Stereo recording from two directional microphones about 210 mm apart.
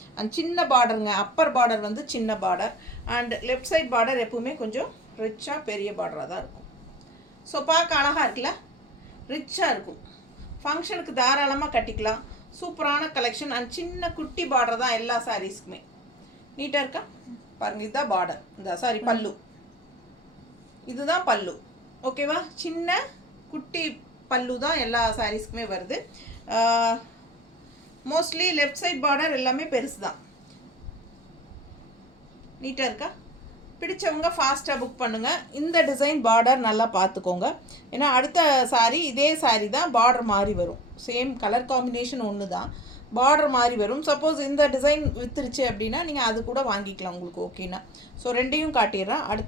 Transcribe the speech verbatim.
And சின்ன பார்டருங்க, Appar border வந்து சின்ன border and left side border எப்பவுமே கொஞ்சம் ரிச்சாக பெரிய பார்டராக தான் இருக்கும். ஸோ பார்க்க அழகாக இருக்குல்ல, ரிச்சாக இருக்கும். ஃபங்க்ஷனுக்கு தாராளமாக கட்டிக்கலாம். சூப்பரான கலெக்ஷன் அண்ட் சின்ன குட்டி பார்டர் தான் எல்லா சாரீஸ்க்குமே. நீட்டாக இருக்கா பாருங்கள். இதுதான் பார்டர், இந்த சாரி பல்லு, இதுதான் பல்லு. ஓகேவா, சின்ன குட்டி பல்லு தான் எல்லா சாரீஸ்க்குமே வருது. மோஸ்ட்லி லெஃப்ட் சைட் பார்டர் எல்லாமே பெருசு தான். நீட்டாக இருக்கா? பிடிச்சவங்க ஃபாஸ்ட்டாக புக் பண்ணுங்கள். இந்த டிசைன் பார்டர் நல்லா பார்த்துக்கோங்க. ஏன்னா அடுத்த சாரீ இதே சாரீ தான், பார்டர் மாதிரி வரும். சேம் கலர் காம்பினேஷன் ஒன்று தான், பார்டர் மாதிரி வரும். சப்போஸ் இந்த டிசைன் வித்துருச்சு அப்படின்னா நீங்கள் அது கூட வாங்கிக்கலாம் உங்களுக்கு ஓகேனா. ஸோ ரெண்டையும் காட்டிடுறேன். அடுத்த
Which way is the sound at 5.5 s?
10° left (ahead or behind).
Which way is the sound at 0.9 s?
20° left (ahead or behind).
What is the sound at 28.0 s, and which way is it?
A woman's voice, 15° left (ahead or behind).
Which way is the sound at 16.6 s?
15° left (ahead or behind).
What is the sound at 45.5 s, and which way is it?
A woman's voice, 20° left (ahead or behind).